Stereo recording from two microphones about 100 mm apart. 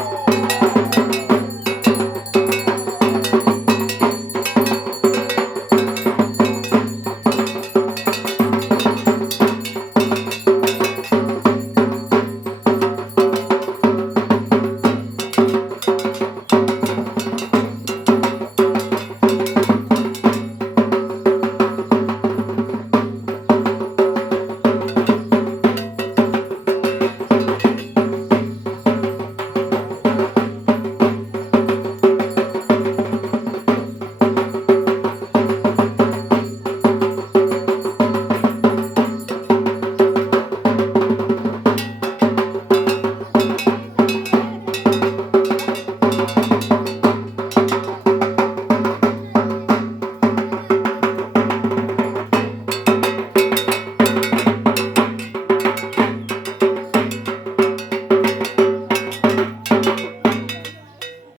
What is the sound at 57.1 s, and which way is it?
Cowbell, centre (ahead or behind).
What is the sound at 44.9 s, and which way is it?
Cowbell, 40° left (ahead or behind).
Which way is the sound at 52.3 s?
Centre (ahead or behind).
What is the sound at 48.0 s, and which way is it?
Music, 35° left (ahead or behind).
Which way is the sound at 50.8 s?
35° left (ahead or behind).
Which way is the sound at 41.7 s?
10° left (ahead or behind).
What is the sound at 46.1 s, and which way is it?
Cowbell, centre (ahead or behind).